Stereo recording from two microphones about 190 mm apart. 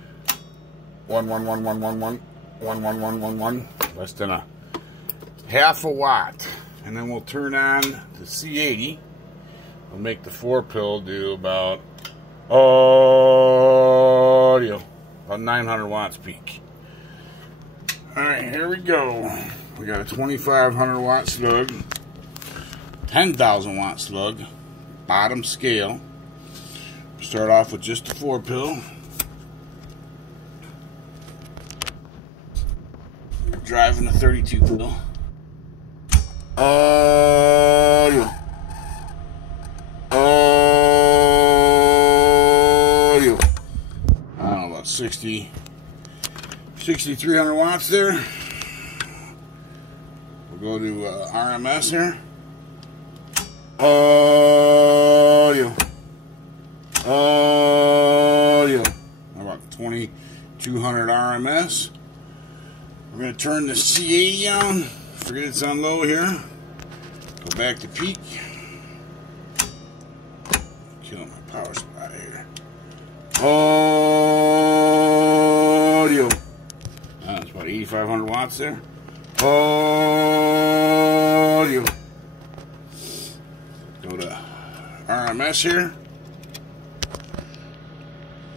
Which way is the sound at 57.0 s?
45° right (ahead or behind).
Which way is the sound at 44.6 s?
35° right (ahead or behind).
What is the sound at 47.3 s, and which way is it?
Speech, 50° right (ahead or behind).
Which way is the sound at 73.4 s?
40° right (ahead or behind).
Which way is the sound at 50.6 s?
45° right (ahead or behind).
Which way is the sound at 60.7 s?
40° right (ahead or behind).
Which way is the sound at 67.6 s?
40° right (ahead or behind).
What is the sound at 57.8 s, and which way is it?
Mantra, 30° right (ahead or behind).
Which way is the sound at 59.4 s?
40° right (ahead or behind).